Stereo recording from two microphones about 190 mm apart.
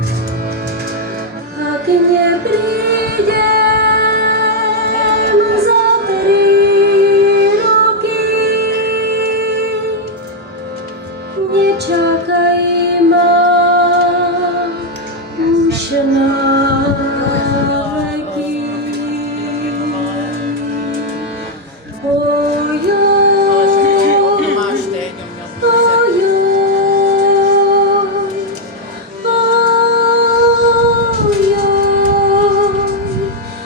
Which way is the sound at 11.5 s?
60° right (ahead or behind).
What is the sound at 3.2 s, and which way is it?
Music, 55° right (ahead or behind).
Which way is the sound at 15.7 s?
60° right (ahead or behind).